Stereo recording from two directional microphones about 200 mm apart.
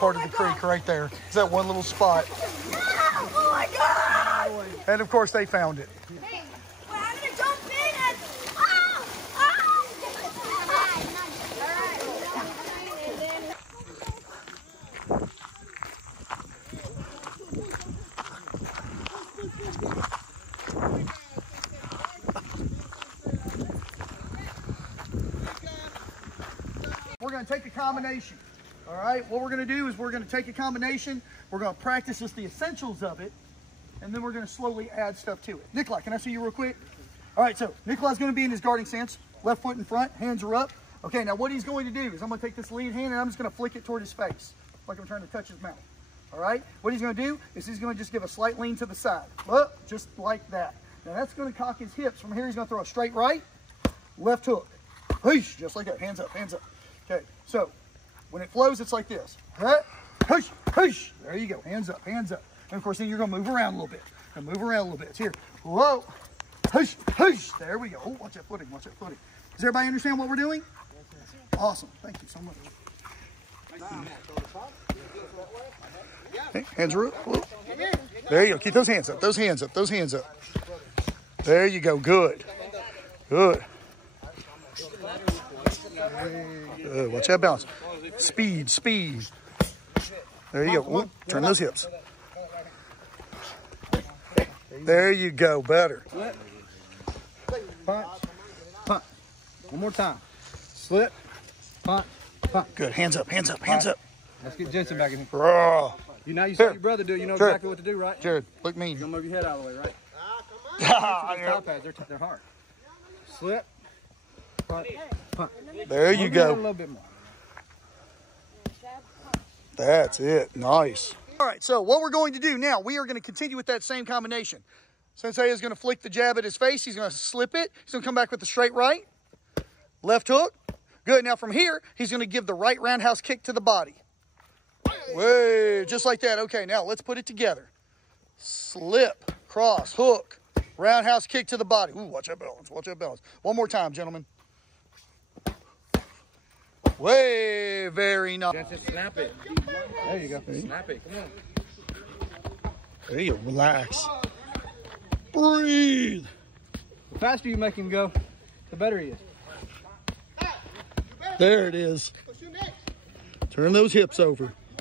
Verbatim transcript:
part of the creek right there. It's that one little spot. Oh my God! And of course they found it. Hey, well, I'm gonna jump in and oh, We're gonna take a combination. All right, what we're gonna do is we're gonna take a combination, we're gonna practice just the essentials of it, and then we're gonna slowly add stuff to it. Nikolai, can I see you real quick? All right, so Nikolai's gonna be in his guarding stance, left foot in front, hands are up. Okay, now what he's going to do is I'm gonna take this lead hand and I'm just gonna flick it toward his face, like I'm trying to touch his mouth. All right, what he's gonna do is he's gonna just give a slight lean to the side. Look, just like that. Now that's gonna cock his hips. From here, he's gonna throw a straight right, left hook. Whoosh, just like that, hands up, hands up. Okay, so when it flows, it's like this. Push, push. There you go. Hands up, hands up. And of course, then you're going to move around a little bit. Gonna move around a little bit. It's here. Whoa. Push, push. There we go. Oh, watch that footing. Watch that footing. Does everybody understand what we're doing? Awesome. Thank you so much. Okay, hands are up. There you go. Keep those hands up. Those hands up. Those hands up. There you go. Good. Good. Good. Watch that bounce. Speed, speed. There you go. Ooh, turn those hips. There you go. Better. Punch, punch. One more time. Slip, punch, punch. Good. Hands up, hands up, hands up. Let's get Jensen back in here. Raw. You know, you saw your brother do it. You know exactly what to do, right? Jared, look mean. You're going to move your head out of the way, right? Ah, come on. Pads, they're, they're hard. Slip, punch, punch. There you go. A little bit more. That's it. Nice. All right, so what we're going to do now, we are going to continue with that same combination. Sensei is going to flick the jab at his face. He's going to slip it. He's going to come back with the straight right. Left hook. Good. Now from here, he's going to give the right roundhouse kick to the body. Way, just like that. Okay, now let's put it together. Slip, cross, hook, roundhouse kick to the body. Ooh, watch that balance. Watch that balance. One more time, gentlemen. Way, very nice. Just snap it. There you go. Snap it. Come on. There you go. Relax. Breathe. The faster you make him go, the better he is. There it is. Turn those hips over.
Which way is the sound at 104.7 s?
60° left (ahead or behind).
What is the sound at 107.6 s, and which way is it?
Speech, 40° left (ahead or behind).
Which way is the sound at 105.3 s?
10° left (ahead or behind).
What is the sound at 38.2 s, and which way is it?
Speech, 10° left (ahead or behind).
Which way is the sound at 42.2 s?
10° right (ahead or behind).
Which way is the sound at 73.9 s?
10° left (ahead or behind).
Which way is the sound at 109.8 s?
30° right (ahead or behind).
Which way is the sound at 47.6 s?
Centre (ahead or behind).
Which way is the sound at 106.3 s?
55° left (ahead or behind).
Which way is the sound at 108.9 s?
35° left (ahead or behind).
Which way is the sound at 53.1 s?
15° right (ahead or behind).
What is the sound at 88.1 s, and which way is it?
Speech, 10° left (ahead or behind).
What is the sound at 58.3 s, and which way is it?
Speech, centre (ahead or behind).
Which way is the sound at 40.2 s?
10° right (ahead or behind).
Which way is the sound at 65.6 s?
20° left (ahead or behind).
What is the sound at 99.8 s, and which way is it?
Speech, 50° left (ahead or behind).